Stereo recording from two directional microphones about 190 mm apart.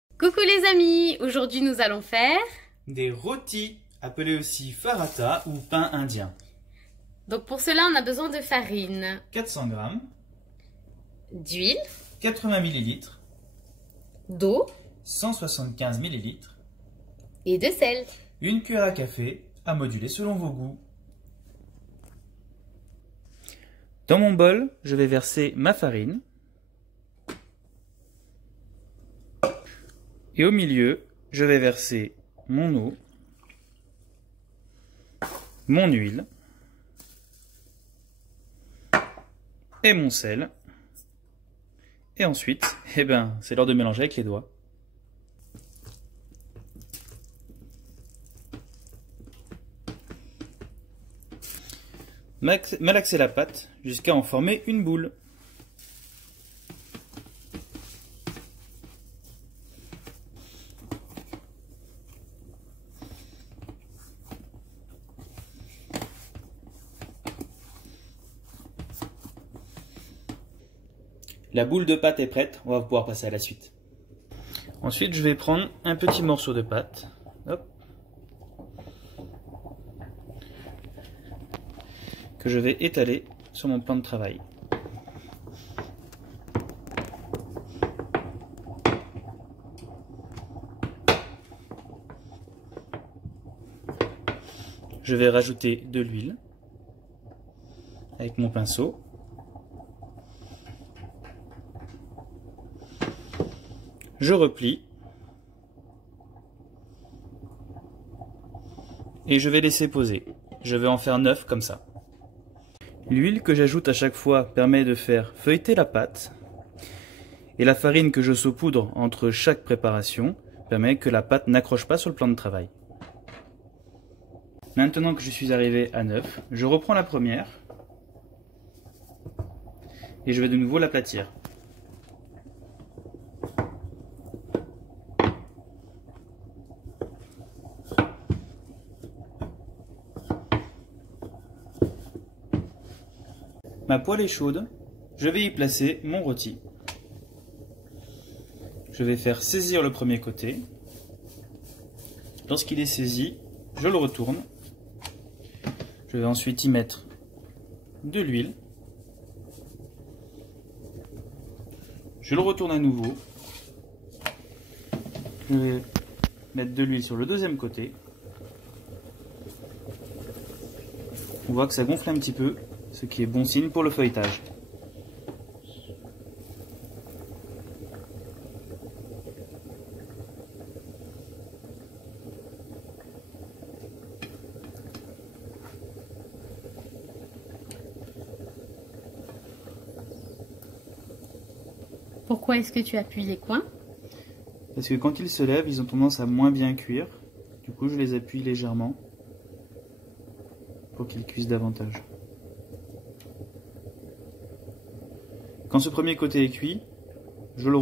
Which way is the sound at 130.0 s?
50° right (ahead or behind).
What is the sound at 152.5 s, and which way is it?
Speech, 40° left (ahead or behind).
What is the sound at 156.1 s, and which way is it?
Speech, 30° left (ahead or behind).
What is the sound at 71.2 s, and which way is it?
Speech, 30° right (ahead or behind).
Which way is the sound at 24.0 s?
50° right (ahead or behind).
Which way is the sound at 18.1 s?
30° right (ahead or behind).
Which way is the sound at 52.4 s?
35° right (ahead or behind).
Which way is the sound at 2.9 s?
40° right (ahead or behind).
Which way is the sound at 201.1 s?
15° left (ahead or behind).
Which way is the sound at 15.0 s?
30° right (ahead or behind).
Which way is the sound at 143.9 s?
30° left (ahead or behind).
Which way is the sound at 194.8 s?
15° left (ahead or behind).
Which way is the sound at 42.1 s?
50° right (ahead or behind).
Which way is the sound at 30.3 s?
50° right (ahead or behind).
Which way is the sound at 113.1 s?
55° right (ahead or behind).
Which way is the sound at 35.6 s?
45° right (ahead or behind).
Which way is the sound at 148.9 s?
35° left (ahead or behind).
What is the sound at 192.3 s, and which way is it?
Speech, 10° right (ahead or behind).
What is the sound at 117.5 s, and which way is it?
A man's voice, 55° right (ahead or behind).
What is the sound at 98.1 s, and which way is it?
Speech, 35° right (ahead or behind).